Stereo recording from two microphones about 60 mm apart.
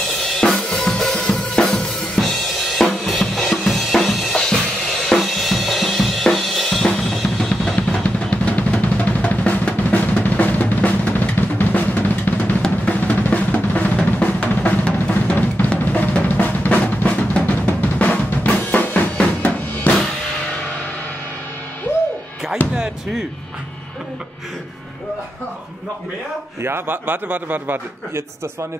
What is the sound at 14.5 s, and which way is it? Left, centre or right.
Drum, left.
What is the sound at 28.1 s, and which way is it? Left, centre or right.
Speech, right.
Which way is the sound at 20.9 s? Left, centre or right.
Left.